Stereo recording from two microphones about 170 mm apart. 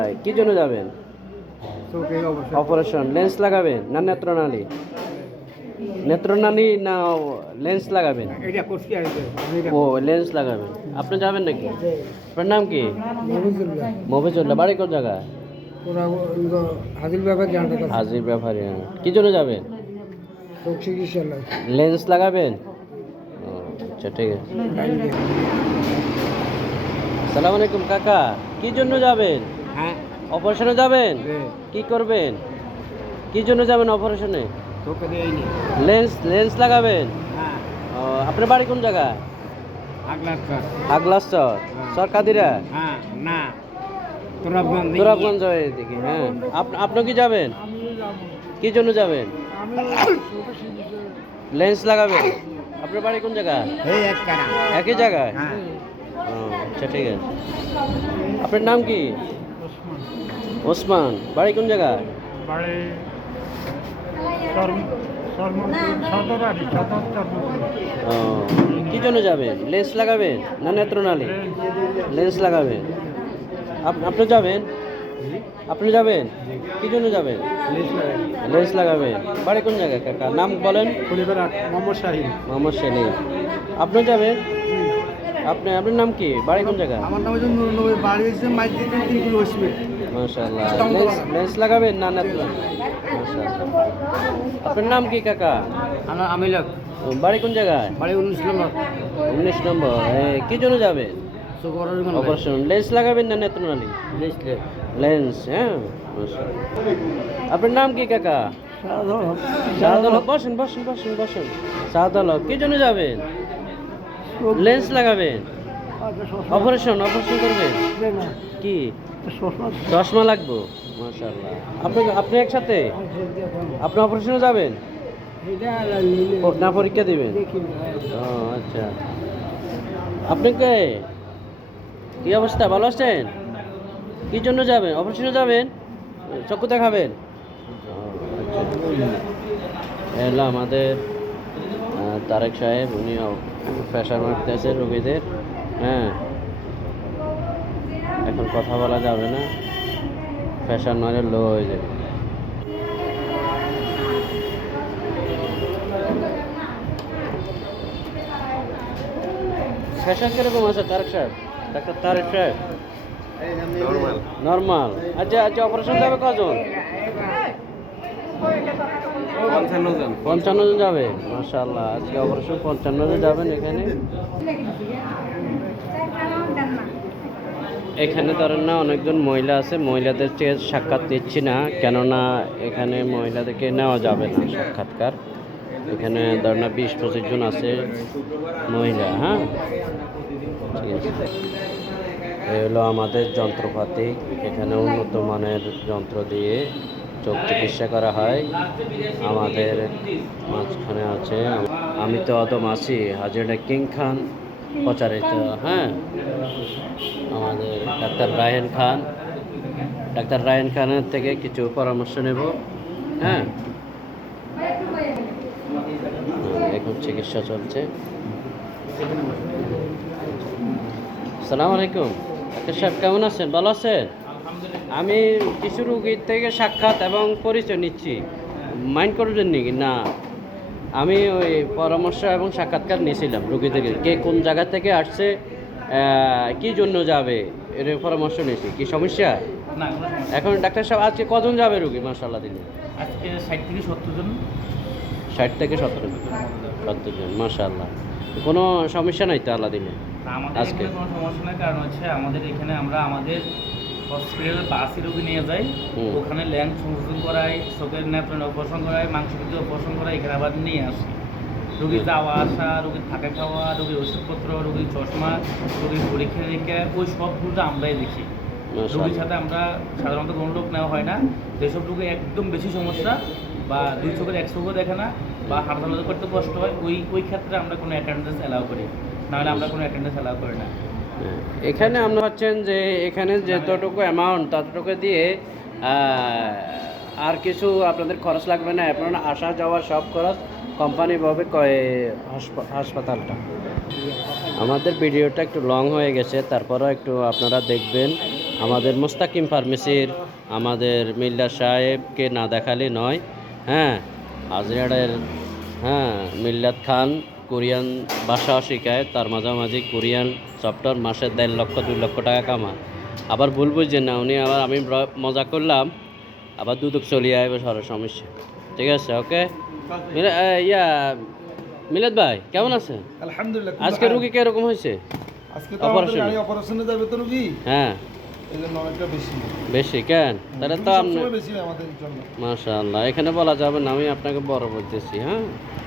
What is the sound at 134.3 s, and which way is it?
Speech, 25° right (ahead or behind).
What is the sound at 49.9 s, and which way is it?
Speech, 15° left (ahead or behind).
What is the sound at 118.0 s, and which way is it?
Speech, 10° left (ahead or behind).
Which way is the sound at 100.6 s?
25° right (ahead or behind).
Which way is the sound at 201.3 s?
5° right (ahead or behind).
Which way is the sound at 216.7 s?
15° right (ahead or behind).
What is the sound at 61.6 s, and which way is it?
Speech, 30° right (ahead or behind).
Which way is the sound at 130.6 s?
35° right (ahead or behind).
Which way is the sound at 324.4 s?
10° right (ahead or behind).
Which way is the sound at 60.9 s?
15° right (ahead or behind).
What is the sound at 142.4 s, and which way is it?
Speech, 25° right (ahead or behind).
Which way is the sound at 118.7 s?
30° left (ahead or behind).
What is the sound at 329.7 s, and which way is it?
Speech, 15° right (ahead or behind).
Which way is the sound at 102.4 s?
25° right (ahead or behind).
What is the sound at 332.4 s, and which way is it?
Speech, 15° right (ahead or behind).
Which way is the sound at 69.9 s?
20° right (ahead or behind).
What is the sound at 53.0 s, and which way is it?
A man's voice, 20° right (ahead or behind).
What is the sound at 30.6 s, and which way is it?
A man's voice, 20° left (ahead or behind).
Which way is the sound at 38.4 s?
25° left (ahead or behind).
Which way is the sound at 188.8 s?
10° right (ahead or behind).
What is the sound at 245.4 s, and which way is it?
A man's voice, 10° right (ahead or behind).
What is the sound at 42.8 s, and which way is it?
Speech, 45° right (ahead or behind).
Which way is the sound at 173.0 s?
20° right (ahead or behind).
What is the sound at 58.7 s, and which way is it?
Speech, 20° right (ahead or behind).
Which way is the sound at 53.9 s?
15° left (ahead or behind).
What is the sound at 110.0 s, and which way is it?
Speech, 20° right (ahead or behind).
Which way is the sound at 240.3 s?
5° right (ahead or behind).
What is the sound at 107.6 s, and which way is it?
Speech, 20° right (ahead or behind).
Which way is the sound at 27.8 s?
25° left (ahead or behind).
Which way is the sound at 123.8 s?
20° right (ahead or behind).